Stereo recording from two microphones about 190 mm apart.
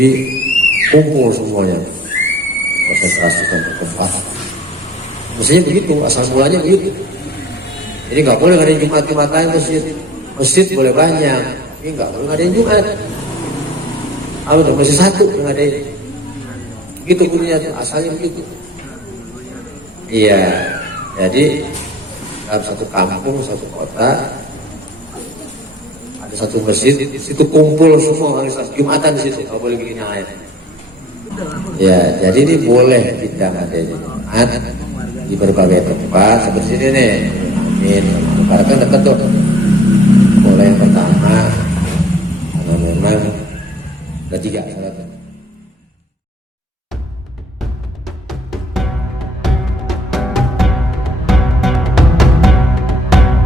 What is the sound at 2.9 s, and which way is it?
A man's voice, 55° right (ahead or behind).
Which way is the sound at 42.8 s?
55° right (ahead or behind).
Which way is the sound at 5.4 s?
55° right (ahead or behind).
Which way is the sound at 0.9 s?
60° right (ahead or behind).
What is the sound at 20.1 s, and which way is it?
A man's voice, 55° right (ahead or behind).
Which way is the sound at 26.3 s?
55° right (ahead or behind).